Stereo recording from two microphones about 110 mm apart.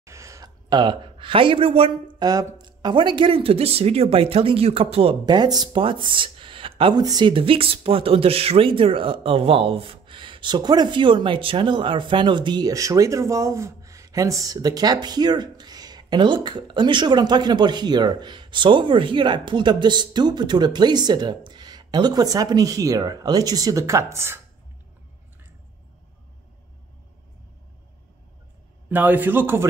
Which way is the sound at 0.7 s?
45° right (ahead or behind).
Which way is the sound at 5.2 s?
40° right (ahead or behind).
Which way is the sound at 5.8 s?
50° right (ahead or behind).